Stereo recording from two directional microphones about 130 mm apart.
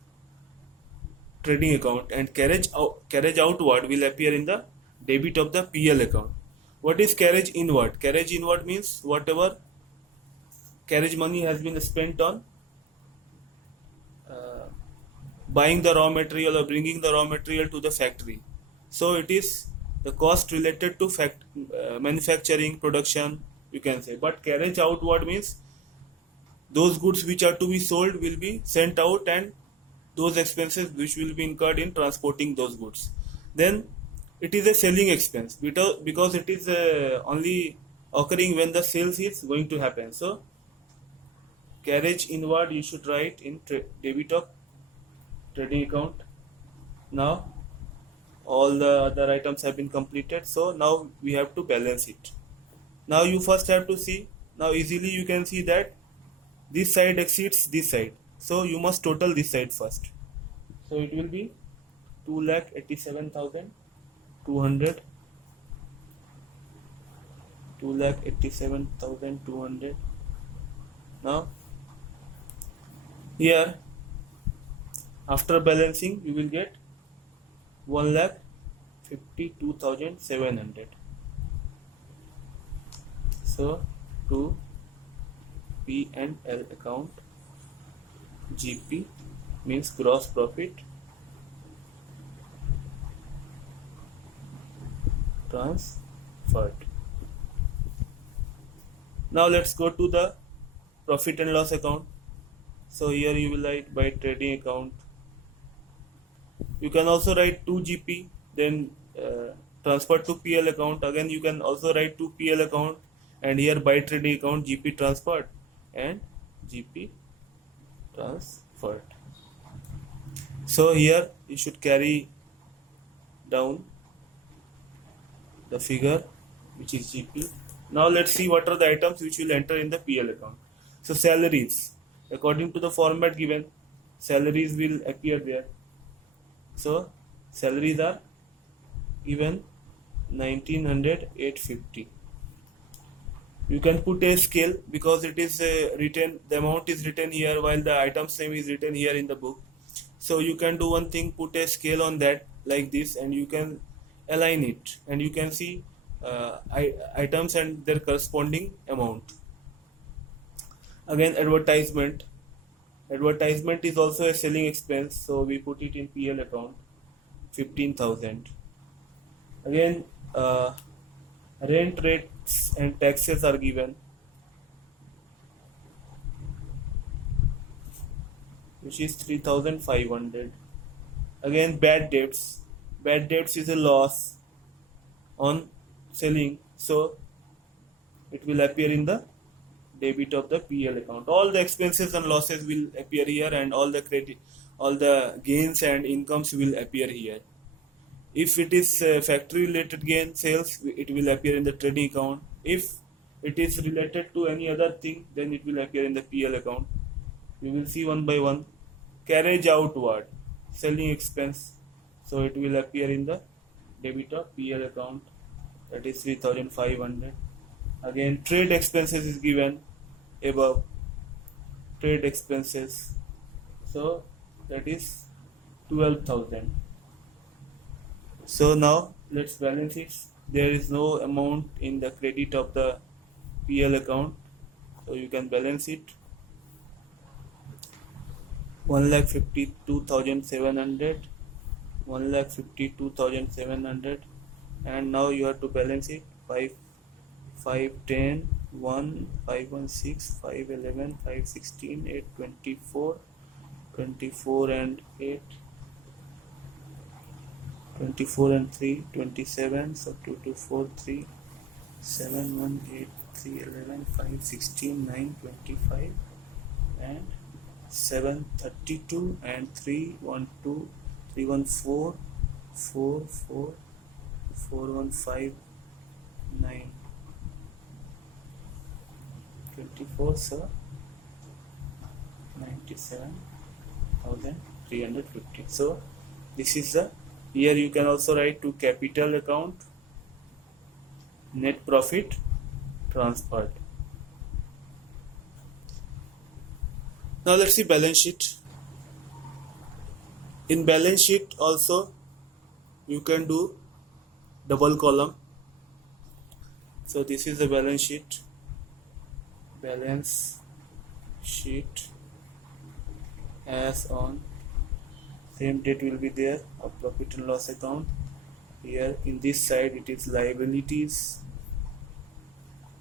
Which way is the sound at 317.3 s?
60° right (ahead or behind).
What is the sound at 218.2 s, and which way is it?
Speech, 50° right (ahead or behind).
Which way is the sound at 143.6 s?
55° right (ahead or behind).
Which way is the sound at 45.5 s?
50° right (ahead or behind).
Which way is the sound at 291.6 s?
70° right (ahead or behind).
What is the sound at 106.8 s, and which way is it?
Speech, 65° right (ahead or behind).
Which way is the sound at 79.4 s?
55° right (ahead or behind).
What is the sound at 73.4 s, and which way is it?
Speech, 60° right (ahead or behind).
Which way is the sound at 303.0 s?
50° right (ahead or behind).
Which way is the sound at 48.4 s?
60° right (ahead or behind).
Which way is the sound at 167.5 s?
60° right (ahead or behind).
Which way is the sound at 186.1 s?
60° right (ahead or behind).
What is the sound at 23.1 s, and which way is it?
Speech, 65° right (ahead or behind).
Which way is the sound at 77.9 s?
60° right (ahead or behind).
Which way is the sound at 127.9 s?
55° right (ahead or behind).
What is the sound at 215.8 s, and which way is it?
Speech, 60° right (ahead or behind).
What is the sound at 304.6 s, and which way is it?
Speech, 45° right (ahead or behind).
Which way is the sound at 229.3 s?
50° right (ahead or behind).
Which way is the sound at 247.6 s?
80° right.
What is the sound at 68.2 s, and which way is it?
Speech, 60° right (ahead or behind).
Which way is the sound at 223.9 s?
45° right (ahead or behind).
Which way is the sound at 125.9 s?
65° right (ahead or behind).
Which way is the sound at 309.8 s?
55° right (ahead or behind).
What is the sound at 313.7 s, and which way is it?
Speech, 60° right (ahead or behind).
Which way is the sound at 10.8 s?
60° right (ahead or behind).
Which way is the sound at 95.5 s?
65° right (ahead or behind).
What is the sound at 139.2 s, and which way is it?
Speech, 60° right (ahead or behind).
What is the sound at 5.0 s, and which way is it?
Speech, 90° right.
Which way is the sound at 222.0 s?
60° right (ahead or behind).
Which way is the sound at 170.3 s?
55° right (ahead or behind).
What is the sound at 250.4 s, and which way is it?
Speech, 90° right.